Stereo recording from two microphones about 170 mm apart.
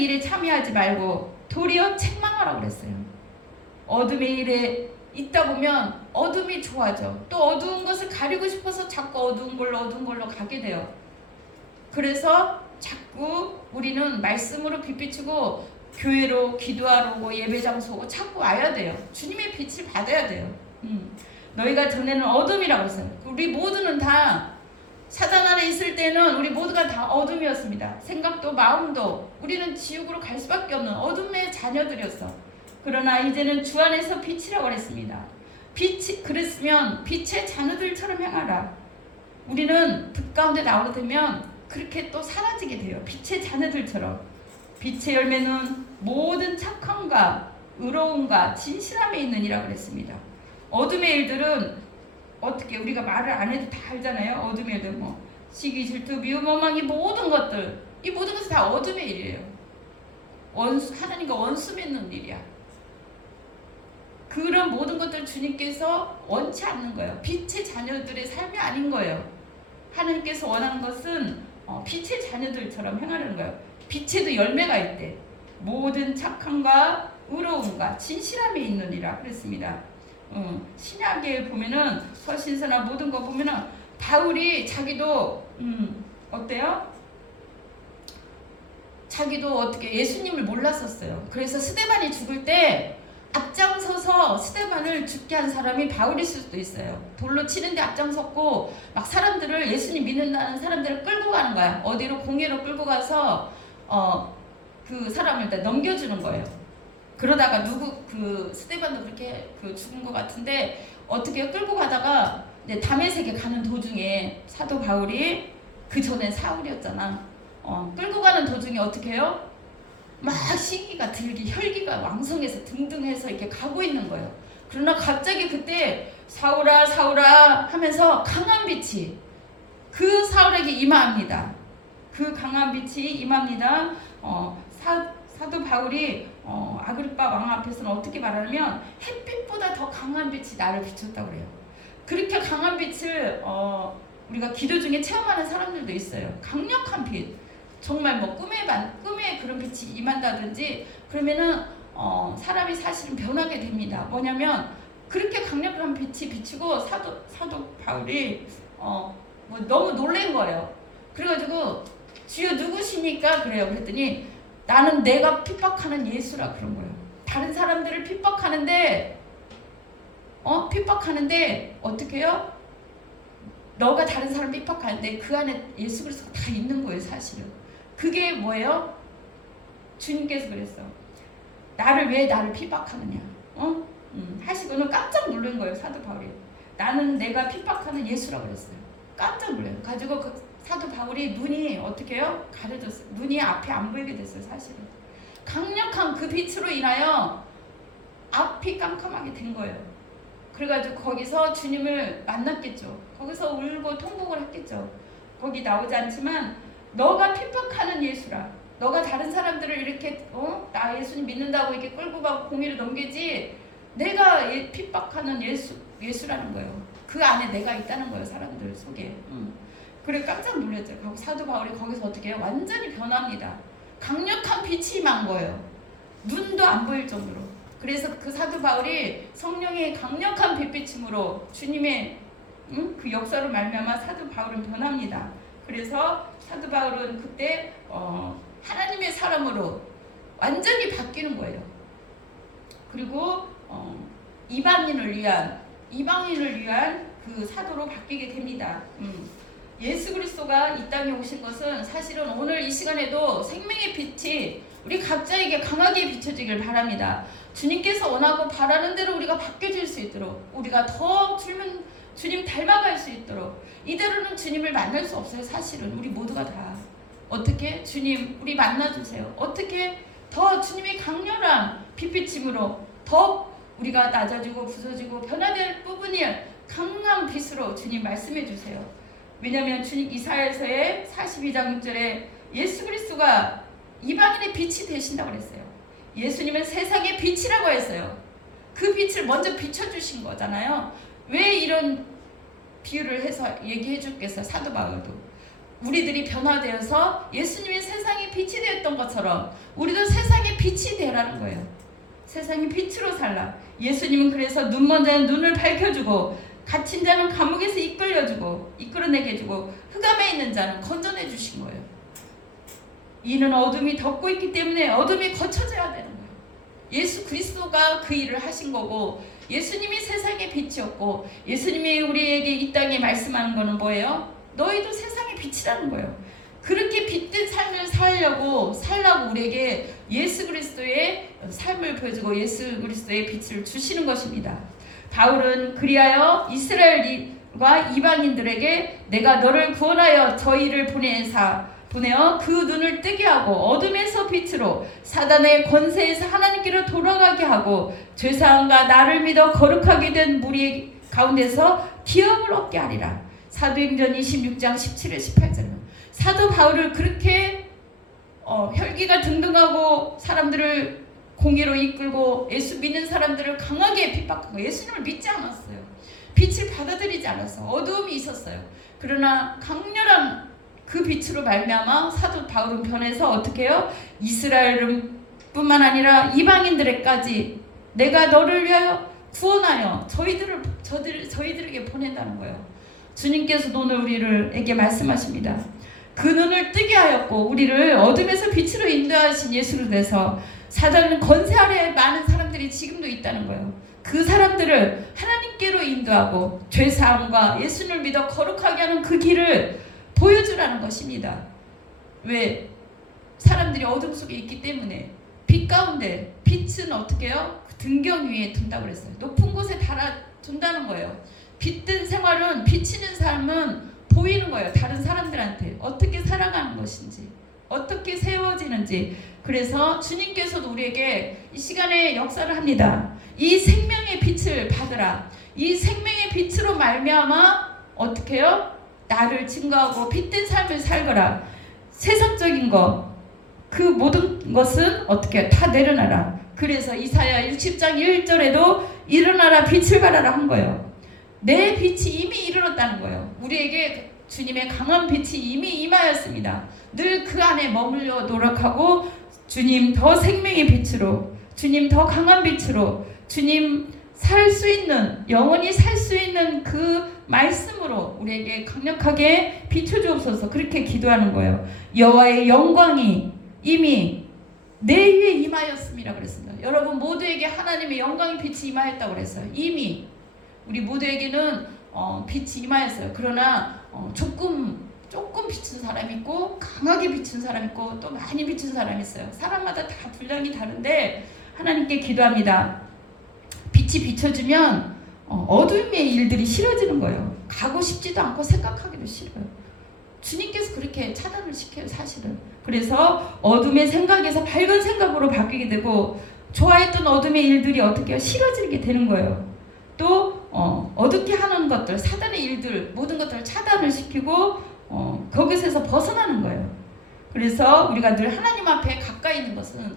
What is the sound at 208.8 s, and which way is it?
A woman's voice, 50° right (ahead or behind).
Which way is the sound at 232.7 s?
50° right (ahead or behind).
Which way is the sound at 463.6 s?
50° right (ahead or behind).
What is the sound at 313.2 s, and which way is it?
A woman's voice, 50° right (ahead or behind).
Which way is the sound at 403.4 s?
50° right (ahead or behind).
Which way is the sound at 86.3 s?
50° right (ahead or behind).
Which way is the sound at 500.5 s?
50° right (ahead or behind).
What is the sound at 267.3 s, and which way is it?
A woman's voice, 55° right (ahead or behind).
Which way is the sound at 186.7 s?
50° right (ahead or behind).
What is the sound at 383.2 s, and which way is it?
A woman's voice, 50° right (ahead or behind).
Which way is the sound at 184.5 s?
50° right (ahead or behind).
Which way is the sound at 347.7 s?
50° right (ahead or behind).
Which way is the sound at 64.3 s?
50° right (ahead or behind).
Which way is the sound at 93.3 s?
50° right (ahead or behind).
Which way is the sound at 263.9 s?
50° right (ahead or behind).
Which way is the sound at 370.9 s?
50° right (ahead or behind).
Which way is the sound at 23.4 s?
50° right (ahead or behind).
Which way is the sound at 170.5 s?
50° right (ahead or behind).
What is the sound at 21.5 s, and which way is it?
A woman's voice, 50° right (ahead or behind).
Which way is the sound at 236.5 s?
50° right (ahead or behind).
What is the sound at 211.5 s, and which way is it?
A woman's voice, 50° right (ahead or behind).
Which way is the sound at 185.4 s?
50° right (ahead or behind).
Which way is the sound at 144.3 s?
50° right (ahead or behind).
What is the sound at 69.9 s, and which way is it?
A woman's voice, 50° right (ahead or behind).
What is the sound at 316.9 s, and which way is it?
A woman's voice, 50° right (ahead or behind).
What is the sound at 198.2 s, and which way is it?
A woman's voice, 50° right (ahead or behind).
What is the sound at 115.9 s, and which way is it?
A woman's voice, 50° right (ahead or behind).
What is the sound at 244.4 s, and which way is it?
A woman's voice, 50° right (ahead or behind).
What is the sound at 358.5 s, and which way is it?
A woman's voice, 50° right (ahead or behind).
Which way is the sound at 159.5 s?
50° right (ahead or behind).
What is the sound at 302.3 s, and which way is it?
A woman's voice, 50° right (ahead or behind).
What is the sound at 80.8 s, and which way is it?
A woman's voice, 50° right (ahead or behind).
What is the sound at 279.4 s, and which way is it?
A woman's voice, 50° right (ahead or behind).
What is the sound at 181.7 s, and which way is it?
A woman's voice, 50° right (ahead or behind).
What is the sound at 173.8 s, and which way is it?
A woman's voice, 50° right (ahead or behind).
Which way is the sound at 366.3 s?
50° right (ahead or behind).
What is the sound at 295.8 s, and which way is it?
A woman's voice, 50° right (ahead or behind).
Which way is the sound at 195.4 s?
50° right (ahead or behind).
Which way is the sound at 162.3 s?
50° right (ahead or behind).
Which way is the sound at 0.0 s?
50° right (ahead or behind).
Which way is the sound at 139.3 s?
50° right (ahead or behind).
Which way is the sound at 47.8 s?
50° right (ahead or behind).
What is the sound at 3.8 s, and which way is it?
A woman's voice, 50° right (ahead or behind).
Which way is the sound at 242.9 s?
50° right (ahead or behind).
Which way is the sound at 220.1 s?
50° right (ahead or behind).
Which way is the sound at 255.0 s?
50° right (ahead or behind).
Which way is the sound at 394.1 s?
50° right (ahead or behind).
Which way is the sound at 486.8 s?
50° right (ahead or behind).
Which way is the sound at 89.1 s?
50° right (ahead or behind).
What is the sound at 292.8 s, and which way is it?
A woman's voice, 50° right (ahead or behind).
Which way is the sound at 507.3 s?
50° right (ahead or behind).